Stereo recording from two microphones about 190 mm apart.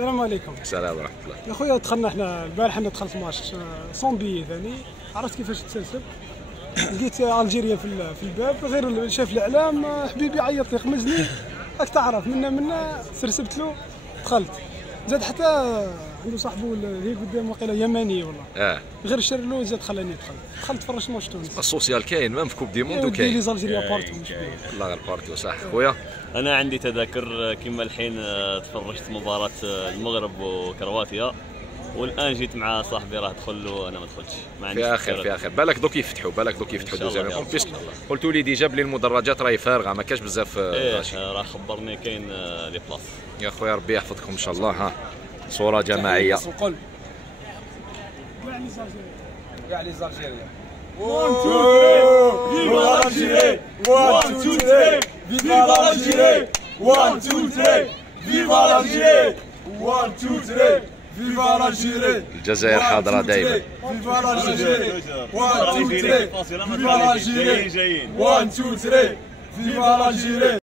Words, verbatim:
السلام عليكم. السلام ورحمة الله. يا خويا دخلنا احنا البارح، انا دخلت ماتش صومبي ثاني، عرفت كيفاش تسلسل. لقيت الجيريا في في الباب، غير شاف الاعلام حبيبي عيط يقمزني، راك تعرف منا منا سرسبت له دخلت. زاد حتى عنده صاحبه هي قدام واقيلا يماني والله. اه غير شر له زاد خلاني ندخل، دخلت تفرجت ماتش تونس. السوسيال كاين ميم في كوب دي موند وكاين. لي زالجيريا بارتو والله غير بارتو صح. خويا انا عندي تذاكر كما الحين تفرجت مباراة المغرب وكرواتيا، والان جيت مع صاحبي راه دخل له انا ما دخلتش. في اخر في اخر بالك دوك يفتحوا بالك دوك يفتحوا دوزيام بيسك. قلتوا لي ديجا بلي المدرجات راهي فارغه ما كاش بزاف. ايه راه خبرني كاين لي بلاص. يا خويا ربي يحفظكم ان شاء الله. ها صوره جماعيه كاع لي زالجيريا. واحد اثنين ثلاثة فيفا l'Algérie. واحد اثنين ثلاثة فيفا l'Algérie. واحد اثنين ثلاثة فيفا l'Algérie. الجزائر حاضره دائما. فيفا l'Algérie. واحد اثنين ثلاثة فيفا l'Algérie. واحد اثنين ثلاثة فيفا l'Algérie.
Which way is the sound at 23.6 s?
90° left.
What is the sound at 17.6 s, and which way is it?
Speech, 5° left (ahead or behind).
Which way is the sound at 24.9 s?
5° left (ahead or behind).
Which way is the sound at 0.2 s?
5° left (ahead or behind).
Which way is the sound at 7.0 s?
15° left (ahead or behind).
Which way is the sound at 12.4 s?
5° left (ahead or behind).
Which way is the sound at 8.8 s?
10° left (ahead or behind).